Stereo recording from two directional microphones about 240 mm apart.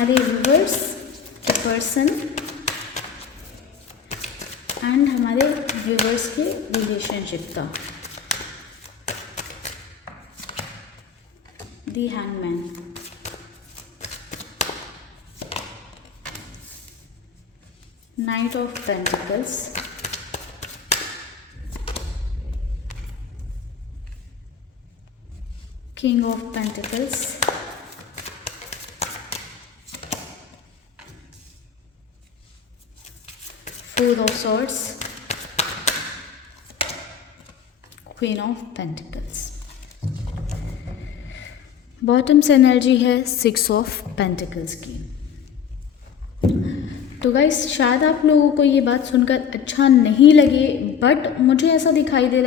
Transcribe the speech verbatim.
Hari reverse the person and हमारे viewers के relationship का दी hangman. Night of pentacles, king of pentacles, Four of Swords, Queen of Pentacles। Bottom से energy है six of pentacles की। तो guys शायद आप लोगों को ये बात सुनकर अच्छा नहीं लगे, बट मुझे ऐसा दिखाई दे रहा है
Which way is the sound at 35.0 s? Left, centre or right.
Left.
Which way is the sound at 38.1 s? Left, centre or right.
Left.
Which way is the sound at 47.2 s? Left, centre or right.
Left.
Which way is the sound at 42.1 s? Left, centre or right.
Left.